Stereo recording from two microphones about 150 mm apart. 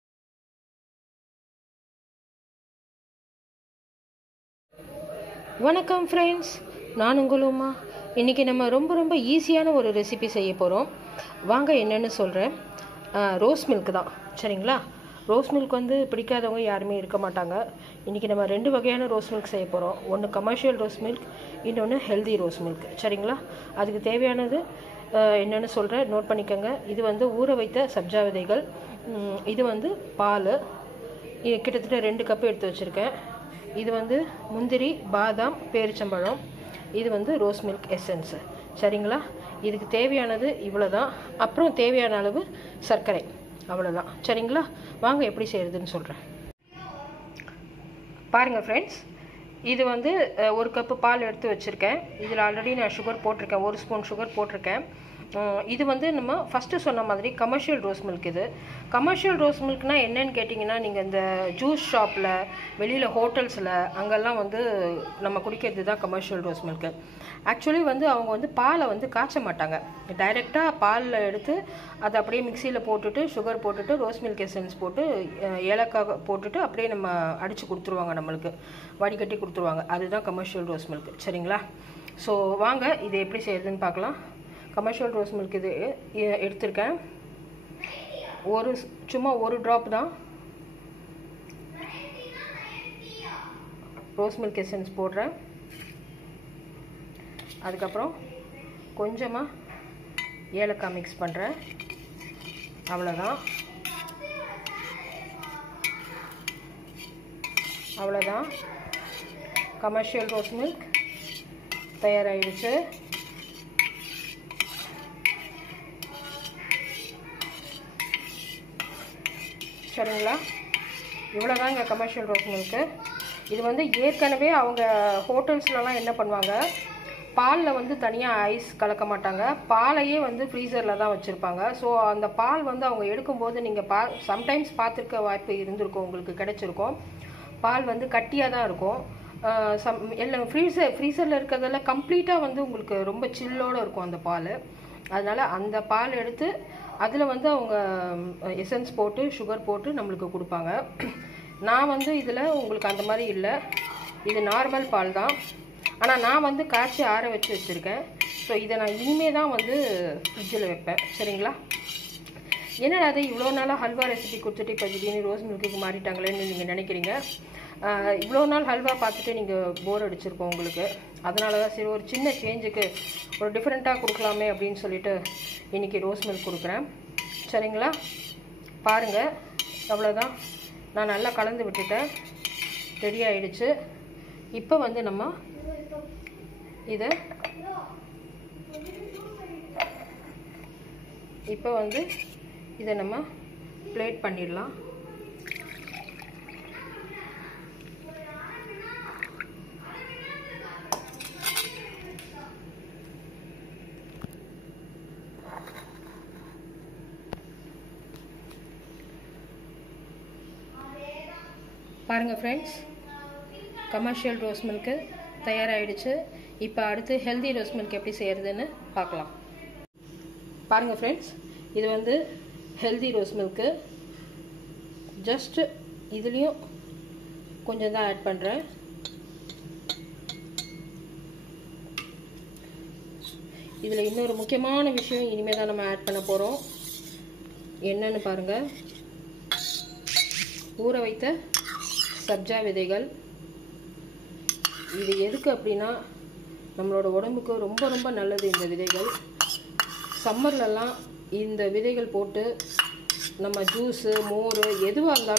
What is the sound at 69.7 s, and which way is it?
A woman's voice, centre (ahead or behind).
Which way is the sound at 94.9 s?
5° right (ahead or behind).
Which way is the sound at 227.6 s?
25° right (ahead or behind).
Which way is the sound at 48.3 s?
Centre (ahead or behind).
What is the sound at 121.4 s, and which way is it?
Speech, centre (ahead or behind).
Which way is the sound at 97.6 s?
10° right (ahead or behind).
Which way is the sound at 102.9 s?
Centre (ahead or behind).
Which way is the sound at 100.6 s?
5° right (ahead or behind).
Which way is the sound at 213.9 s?
Centre (ahead or behind).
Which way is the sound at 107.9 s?
Centre (ahead or behind).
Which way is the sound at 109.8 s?
Centre (ahead or behind).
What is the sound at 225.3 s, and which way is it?
A woman's voice, 25° right (ahead or behind).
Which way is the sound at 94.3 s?
5° right (ahead or behind).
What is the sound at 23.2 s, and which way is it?
A woman's voice, 5° left (ahead or behind).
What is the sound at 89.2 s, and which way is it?
Speech, 10° left (ahead or behind).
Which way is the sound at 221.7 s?
25° right (ahead or behind).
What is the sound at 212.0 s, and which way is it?
A woman's voice, centre (ahead or behind).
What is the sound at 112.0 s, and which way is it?
Stir, 5° right (ahead or behind).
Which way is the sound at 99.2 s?
5° right (ahead or behind).